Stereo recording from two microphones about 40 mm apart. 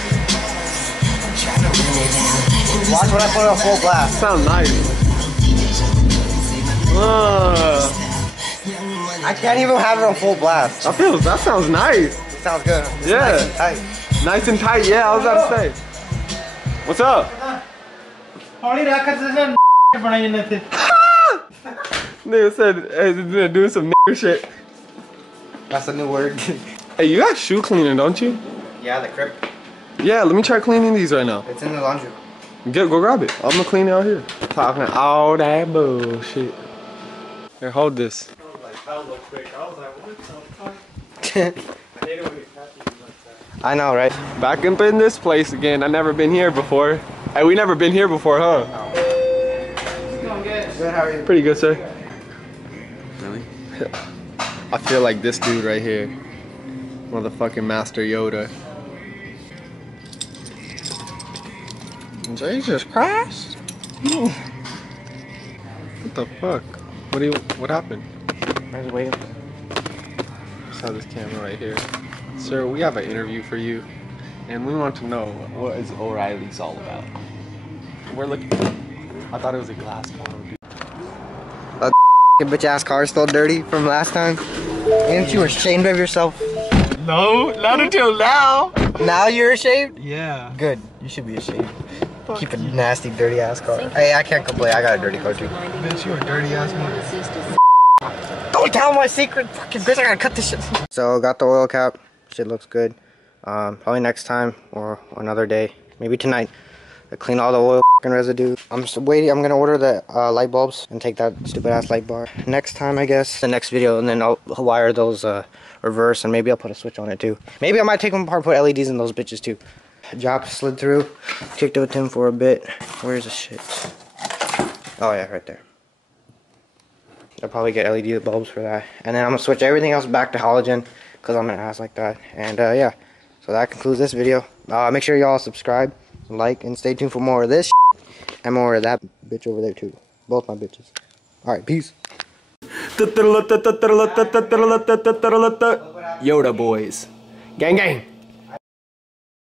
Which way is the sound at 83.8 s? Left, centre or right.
Left.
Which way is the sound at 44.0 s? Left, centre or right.
Centre.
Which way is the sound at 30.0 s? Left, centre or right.
Centre.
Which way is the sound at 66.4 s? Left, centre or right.
Centre.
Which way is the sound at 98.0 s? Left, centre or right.
Centre.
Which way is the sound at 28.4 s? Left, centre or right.
Centre.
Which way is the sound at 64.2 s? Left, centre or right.
Centre.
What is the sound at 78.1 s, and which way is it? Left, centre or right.
Speech, centre.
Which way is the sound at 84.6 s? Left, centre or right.
Centre.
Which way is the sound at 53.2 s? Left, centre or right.
Centre.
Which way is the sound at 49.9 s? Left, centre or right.
Centre.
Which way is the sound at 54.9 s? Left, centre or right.
Centre.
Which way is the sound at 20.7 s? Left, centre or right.
Centre.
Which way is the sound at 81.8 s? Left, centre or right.
Centre.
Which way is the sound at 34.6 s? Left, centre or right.
Centre.